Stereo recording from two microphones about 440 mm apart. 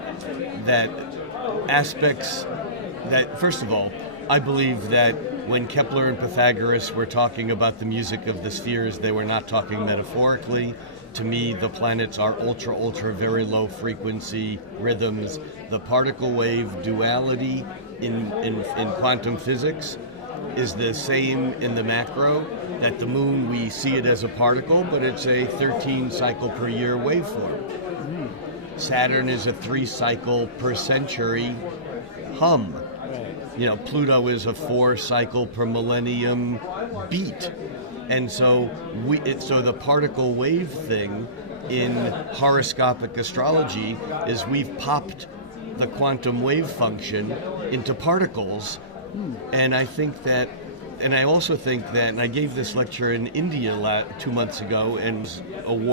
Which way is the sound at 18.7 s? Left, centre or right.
Right.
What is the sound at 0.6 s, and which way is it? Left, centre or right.
A man's voice, right.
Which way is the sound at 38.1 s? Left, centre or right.
Right.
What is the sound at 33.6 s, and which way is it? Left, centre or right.
Speech, right.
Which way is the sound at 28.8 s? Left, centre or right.
Right.